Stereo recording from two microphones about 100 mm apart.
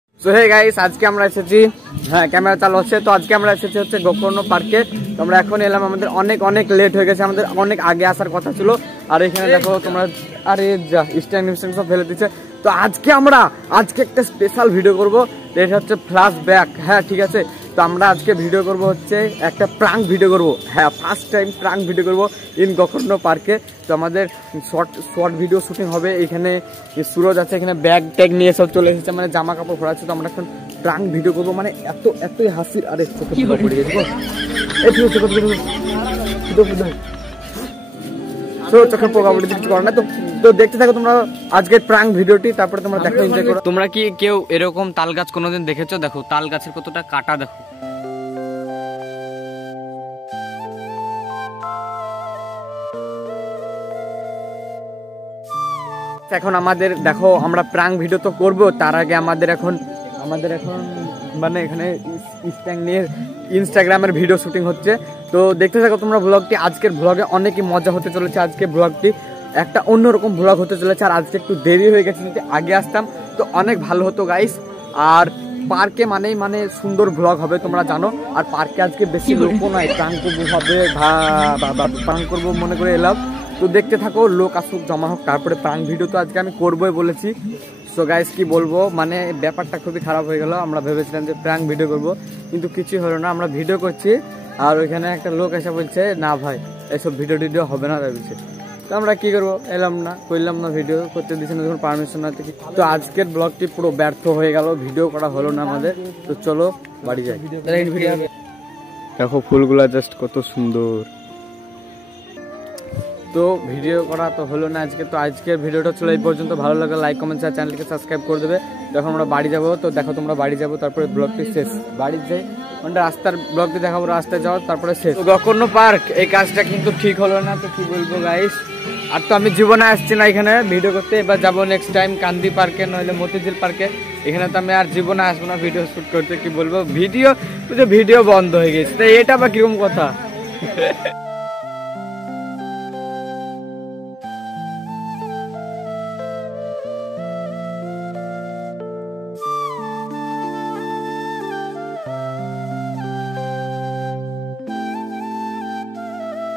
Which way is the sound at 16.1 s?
10° right (ahead or behind).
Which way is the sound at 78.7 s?
35° right (ahead or behind).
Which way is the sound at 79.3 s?
Centre (ahead or behind).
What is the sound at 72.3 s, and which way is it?
Speech, 10° right (ahead or behind).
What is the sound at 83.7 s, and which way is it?
A man's voice, 20° right (ahead or behind).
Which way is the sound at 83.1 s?
Centre (ahead or behind).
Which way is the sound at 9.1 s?
Centre (ahead or behind).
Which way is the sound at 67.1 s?
15° right (ahead or behind).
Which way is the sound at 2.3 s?
15° right (ahead or behind).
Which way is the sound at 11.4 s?
30° right (ahead or behind).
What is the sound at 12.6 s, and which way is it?
Speech, 20° right (ahead or behind).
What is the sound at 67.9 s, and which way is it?
Speech, 5° right (ahead or behind).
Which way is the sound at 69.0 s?
25° right (ahead or behind).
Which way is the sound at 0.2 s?
15° right (ahead or behind).